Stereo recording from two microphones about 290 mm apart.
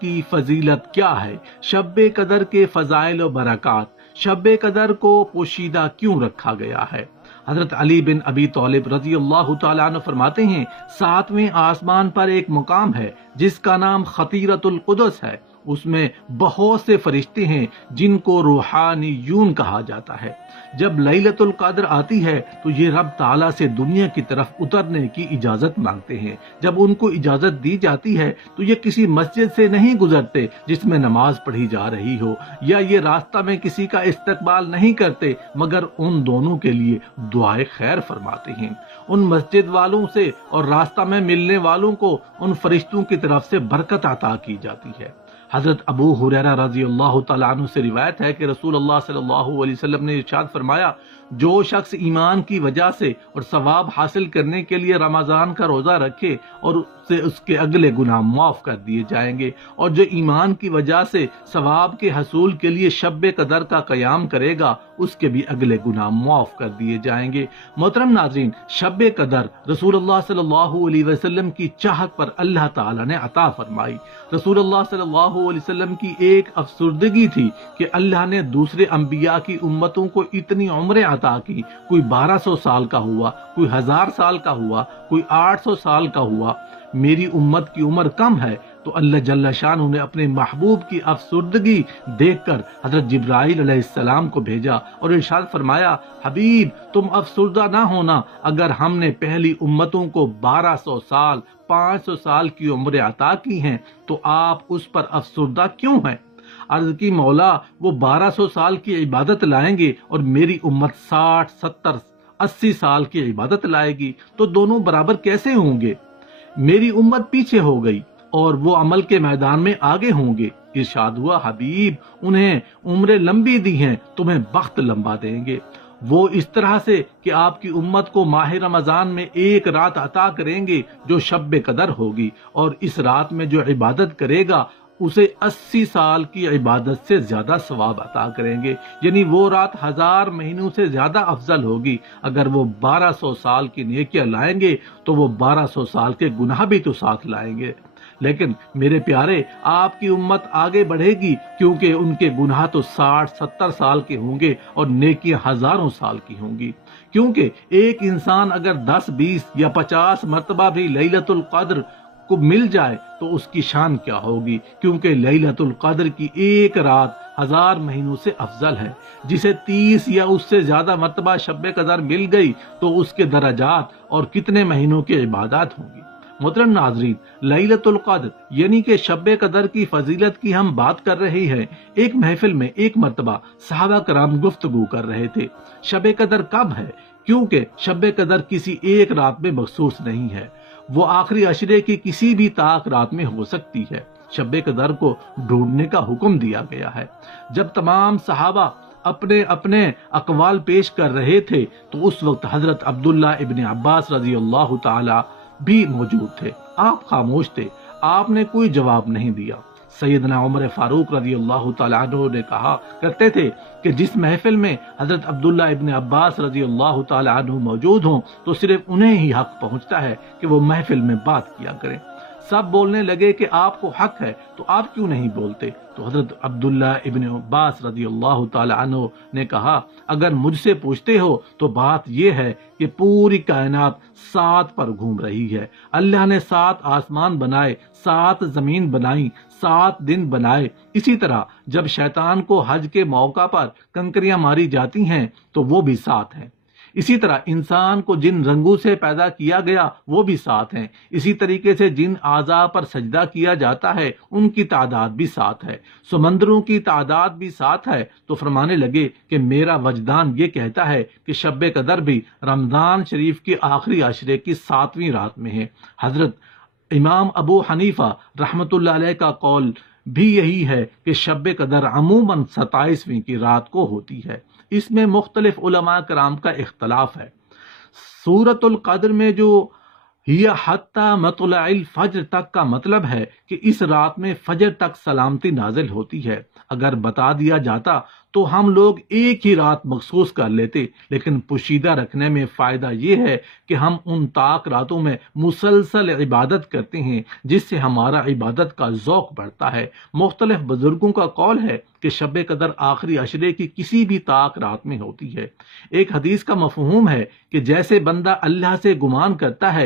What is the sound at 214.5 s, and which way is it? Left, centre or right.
Speech, right.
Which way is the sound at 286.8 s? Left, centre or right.
Right.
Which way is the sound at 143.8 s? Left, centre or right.
Right.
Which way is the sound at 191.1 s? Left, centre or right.
Right.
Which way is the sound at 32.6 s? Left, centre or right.
Right.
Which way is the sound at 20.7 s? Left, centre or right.
Right.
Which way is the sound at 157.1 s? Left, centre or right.
Right.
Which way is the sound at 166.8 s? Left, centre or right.
Right.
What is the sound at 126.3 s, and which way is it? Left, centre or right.
A man's voice, right.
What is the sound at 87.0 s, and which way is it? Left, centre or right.
Speech, right.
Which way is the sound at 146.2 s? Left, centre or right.
Right.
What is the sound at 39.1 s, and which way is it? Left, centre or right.
Speech, right.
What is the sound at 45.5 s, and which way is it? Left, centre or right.
Speech, right.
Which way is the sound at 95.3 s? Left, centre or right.
Right.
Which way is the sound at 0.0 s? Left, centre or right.
Right.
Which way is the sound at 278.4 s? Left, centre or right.
Right.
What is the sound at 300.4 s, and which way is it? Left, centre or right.
Speech, right.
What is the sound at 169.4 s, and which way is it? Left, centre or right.
A man's voice, right.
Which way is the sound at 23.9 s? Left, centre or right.
Right.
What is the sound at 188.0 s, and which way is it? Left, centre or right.
A man's voice, right.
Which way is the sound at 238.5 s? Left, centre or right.
Right.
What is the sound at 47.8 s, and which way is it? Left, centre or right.
A man's voice, right.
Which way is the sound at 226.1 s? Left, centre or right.
Right.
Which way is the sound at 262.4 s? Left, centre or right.
Right.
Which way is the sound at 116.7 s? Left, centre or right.
Right.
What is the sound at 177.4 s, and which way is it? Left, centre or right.
A man's voice, right.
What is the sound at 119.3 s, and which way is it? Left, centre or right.
A man's voice, right.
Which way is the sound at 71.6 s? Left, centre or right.
Right.